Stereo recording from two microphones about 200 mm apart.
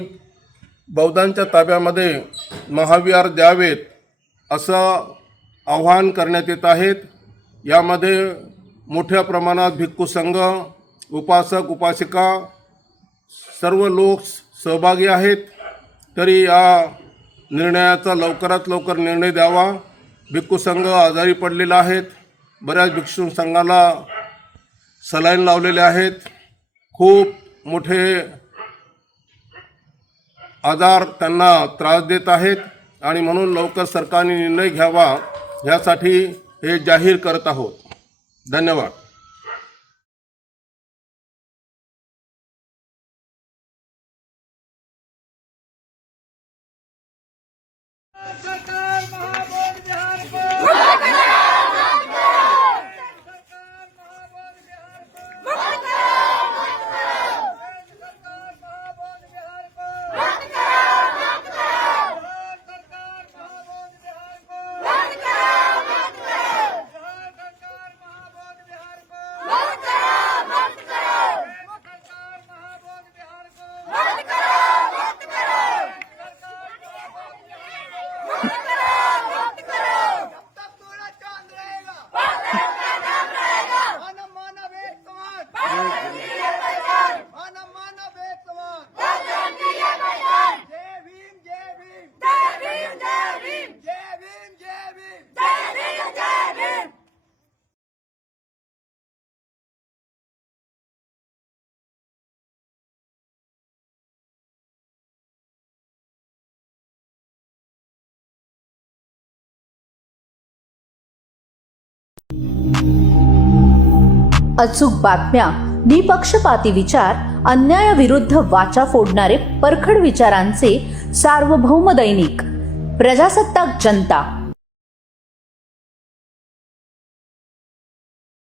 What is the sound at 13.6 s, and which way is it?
A man's voice, 10° right (ahead or behind).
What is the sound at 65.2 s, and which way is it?
Crowd, centre (ahead or behind).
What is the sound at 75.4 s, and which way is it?
Crowd, centre (ahead or behind).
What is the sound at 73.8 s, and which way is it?
Music, centre (ahead or behind).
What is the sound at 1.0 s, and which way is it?
A man's voice, 10° right (ahead or behind).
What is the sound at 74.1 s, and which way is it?
Fowl, centre (ahead or behind).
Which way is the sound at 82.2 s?
5° left (ahead or behind).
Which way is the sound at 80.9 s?
Centre (ahead or behind).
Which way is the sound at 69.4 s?
Centre (ahead or behind).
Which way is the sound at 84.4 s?
5° right (ahead or behind).